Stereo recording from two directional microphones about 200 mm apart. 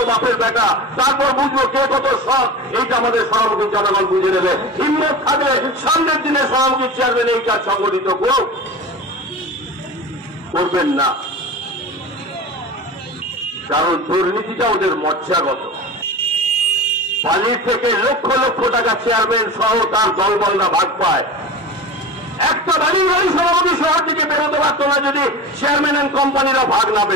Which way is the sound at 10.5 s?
20° right (ahead or behind).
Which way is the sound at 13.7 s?
25° right (ahead or behind).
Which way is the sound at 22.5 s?
15° right (ahead or behind).